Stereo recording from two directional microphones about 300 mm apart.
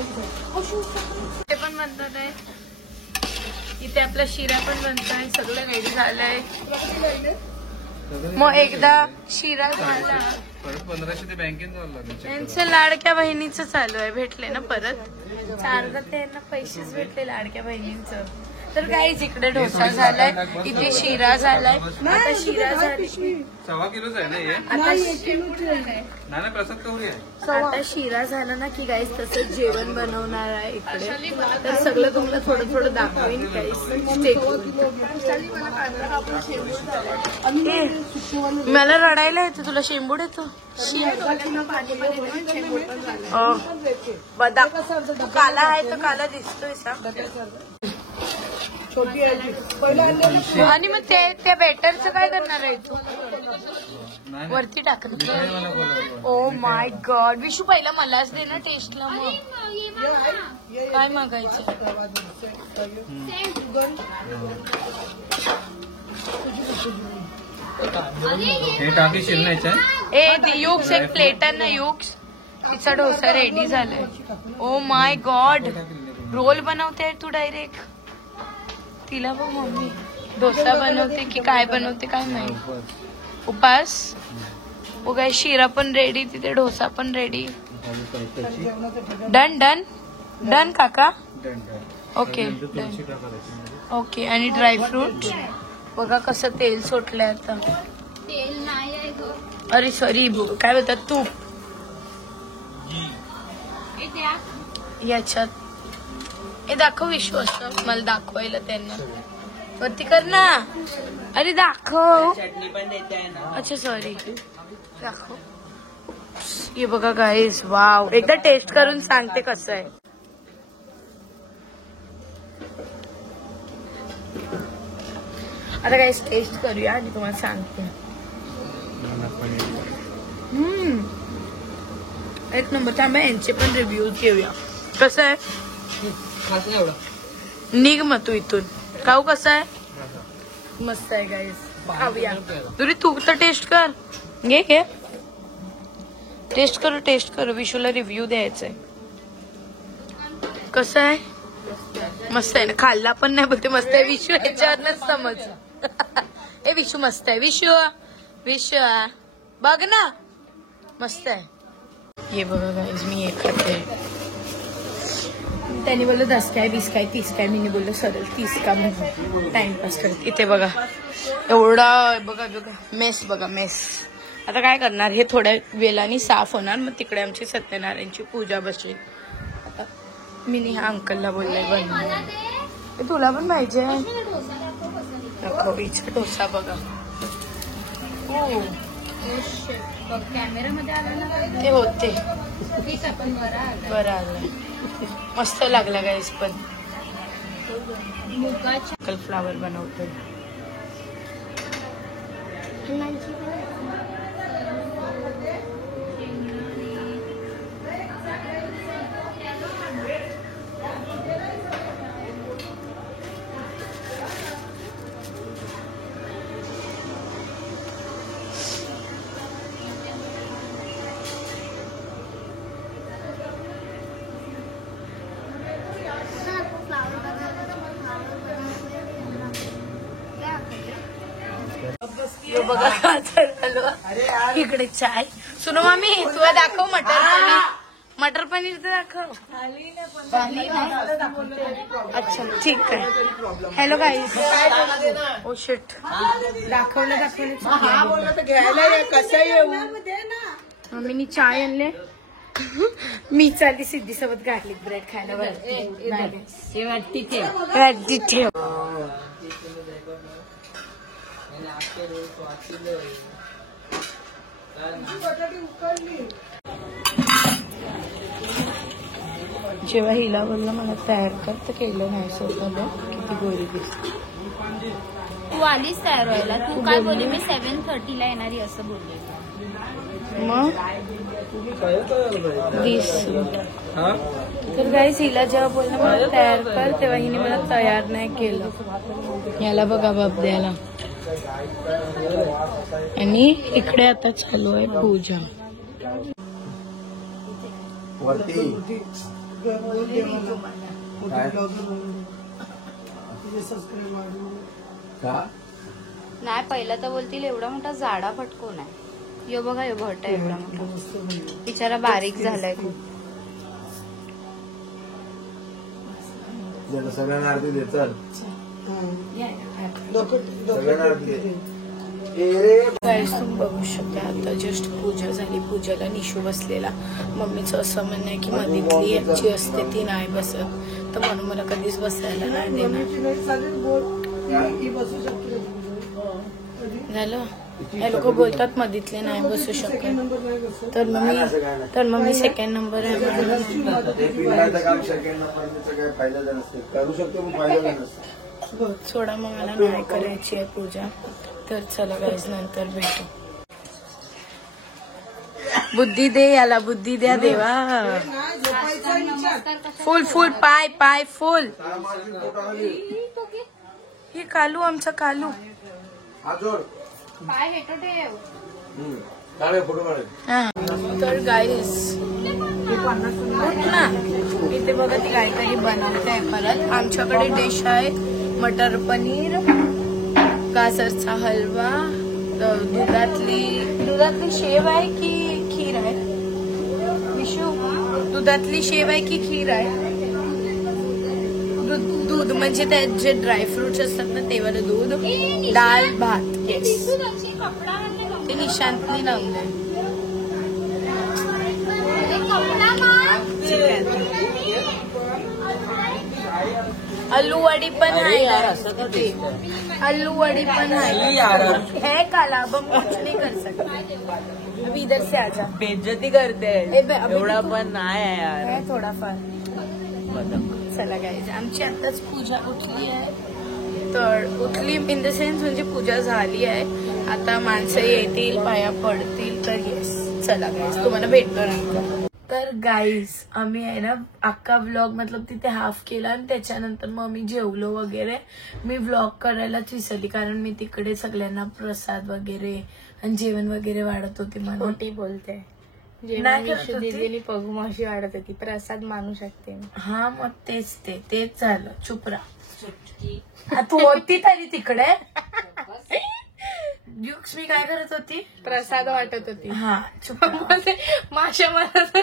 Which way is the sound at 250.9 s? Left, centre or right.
Centre.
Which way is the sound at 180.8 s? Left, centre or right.
Centre.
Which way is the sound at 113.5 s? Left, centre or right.
Centre.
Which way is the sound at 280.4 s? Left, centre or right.
Centre.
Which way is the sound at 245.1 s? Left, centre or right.
Centre.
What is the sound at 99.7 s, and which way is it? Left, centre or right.
Speech, centre.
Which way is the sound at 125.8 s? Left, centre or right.
Centre.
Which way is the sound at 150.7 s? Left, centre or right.
Centre.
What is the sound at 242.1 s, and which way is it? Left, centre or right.
Speech, centre.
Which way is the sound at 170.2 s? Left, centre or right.
Centre.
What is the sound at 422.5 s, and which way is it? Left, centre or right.
Speech, centre.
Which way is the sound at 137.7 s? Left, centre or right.
Centre.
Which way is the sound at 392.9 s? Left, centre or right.
Centre.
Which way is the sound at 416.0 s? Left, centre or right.
Centre.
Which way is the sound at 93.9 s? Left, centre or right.
Centre.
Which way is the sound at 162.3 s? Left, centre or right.
Centre.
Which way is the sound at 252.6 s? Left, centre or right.
Centre.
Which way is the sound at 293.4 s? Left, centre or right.
Right.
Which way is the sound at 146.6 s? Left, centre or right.
Centre.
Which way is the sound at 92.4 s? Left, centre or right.
Centre.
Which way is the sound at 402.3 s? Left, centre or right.
Left.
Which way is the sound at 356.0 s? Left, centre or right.
Centre.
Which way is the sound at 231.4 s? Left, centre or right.
Centre.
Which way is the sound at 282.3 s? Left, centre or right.
Centre.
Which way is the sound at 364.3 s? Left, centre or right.
Centre.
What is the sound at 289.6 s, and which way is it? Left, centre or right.
Speech, centre.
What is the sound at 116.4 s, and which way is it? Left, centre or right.
Speech, centre.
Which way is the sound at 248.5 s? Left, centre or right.
Left.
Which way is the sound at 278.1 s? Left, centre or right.
Right.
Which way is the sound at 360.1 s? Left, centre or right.
Centre.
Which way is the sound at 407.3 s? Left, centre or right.
Centre.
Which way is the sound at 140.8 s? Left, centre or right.
Centre.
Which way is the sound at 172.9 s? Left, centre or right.
Centre.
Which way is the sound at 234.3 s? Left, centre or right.
Centre.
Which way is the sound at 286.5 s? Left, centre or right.
Centre.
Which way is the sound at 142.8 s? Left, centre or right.
Centre.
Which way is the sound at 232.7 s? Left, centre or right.
Centre.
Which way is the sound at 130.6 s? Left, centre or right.
Centre.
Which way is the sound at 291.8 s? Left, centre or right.
Centre.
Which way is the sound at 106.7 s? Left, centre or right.
Centre.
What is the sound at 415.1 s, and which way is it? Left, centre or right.
A woman's voice, centre.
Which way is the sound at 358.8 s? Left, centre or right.
Right.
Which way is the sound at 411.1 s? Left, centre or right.
Centre.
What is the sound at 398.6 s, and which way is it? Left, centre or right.
Speech, centre.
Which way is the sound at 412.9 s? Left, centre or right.
Left.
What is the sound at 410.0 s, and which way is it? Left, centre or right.
Speech, centre.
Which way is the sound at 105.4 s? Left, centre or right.
Centre.